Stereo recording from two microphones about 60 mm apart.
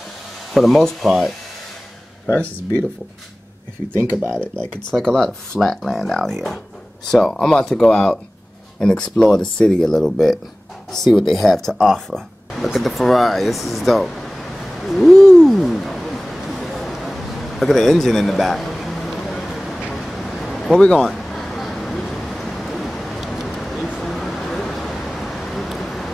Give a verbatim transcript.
for the most part, Paris is beautiful. If you think about it, like it's like a lot of flat land out here. So I'm about to go out and explore the city a little bit, see what they have to offer. Look at the Ferrari, this is dope. Woo! Look at the engine in the back. Where we going?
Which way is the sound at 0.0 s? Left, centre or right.
Centre.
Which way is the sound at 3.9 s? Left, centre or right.
Right.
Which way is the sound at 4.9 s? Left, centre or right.
Centre.